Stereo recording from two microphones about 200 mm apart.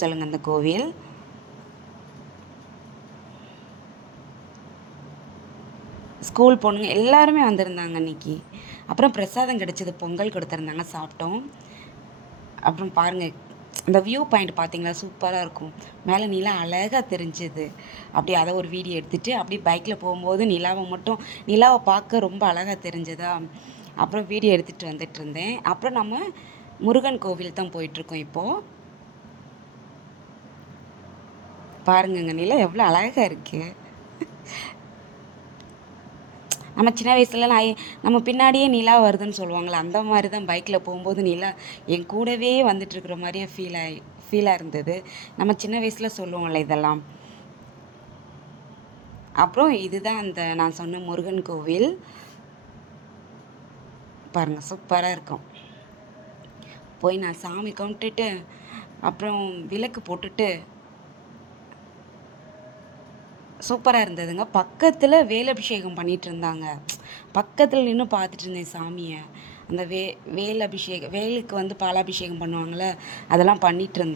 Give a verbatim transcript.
சொல்லுங்கள் அந்த கோவில். ஸ்கூல் பொண்ணுங்க எல்லாருமே வந்திருந்தாங்க அன்றைக்கி. அப்புறம் பிரசாதம் கிடச்சிது, பொங்கல் கொடுத்துருந்தாங்க, சாப்பிட்டோம். அப்புறம் பாருங்கள் அந்த வியூ பாயிண்ட் பார்த்தீங்களா, சூப்பராக இருக்கும். மேலே நிலா அழகாக தெரிஞ்சுது. அப்படி அதை ஒரு வீடியோ எடுத்துகிட்டு அப்படியே பைக்கில் போகும்போது நிலாவை மட்டும் நிலாவை பார்க்க ரொம்ப அழகாக தெரிஞ்சதா, அப்புறம் வீடியோ எடுத்துகிட்டு வந்துட்டு இருந்தேன். அப்புறம் நம்ம முருகன் கோவில் தான் போயிட்டுருக்கோம் இப்போது. பாருங்கங்க நிலா எவ்வளோ அழகாக இருக்குது. நம்ம சின்ன வயசுலலாம் நம்ம பின்னாடியே நிலா வருதுன்னு சொல்லுவாங்களே, அந்த மாதிரி தான் பைக்கில் போகும்போது நிலா என் கூடவே வந்துட்டுருக்குற மாதிரியே ஃபீல் ஆகி ஃபீலாக இருந்தது. நம்ம சின்ன வயசில் சொல்லுவோம்ல இதெல்லாம். அப்புறம் இதுதான் அந்த நான் சொன்ன முருகன் கோவில். பாருங்கள் சூப்பராக இருக்கும். போய் நான் சாமி கும்பிட்டுட்டு அப்புறம் விளக்கு போட்டுட்டு சூப்பராக இருந்ததுங்க. பக்கத்தில் வேலபிஷேகம் பண்ணிகிட்டு இருந்தாங்க. பக்கத்தில் நின்று பார்த்துட்டு இருந்தேன் சாமியை. அந்த வே வேல் அபிஷேகம் வேலுக்கு வந்து பாலாபிஷேகம் பண்ணுவாங்கள்ல, அதெல்லாம் பண்ணிகிட்டு இருந்தேன்.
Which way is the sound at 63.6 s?
45° right (ahead or behind).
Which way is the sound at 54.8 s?
45° right (ahead or behind).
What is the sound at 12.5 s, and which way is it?
Speech, 40° right (ahead or behind).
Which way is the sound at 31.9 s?
45° right (ahead or behind).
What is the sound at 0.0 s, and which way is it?
Speech, 45° right (ahead or behind).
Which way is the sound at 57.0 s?
45° right (ahead or behind).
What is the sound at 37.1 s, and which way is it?
A woman's voice, 45° right (ahead or behind).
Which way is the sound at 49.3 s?
45° right (ahead or behind).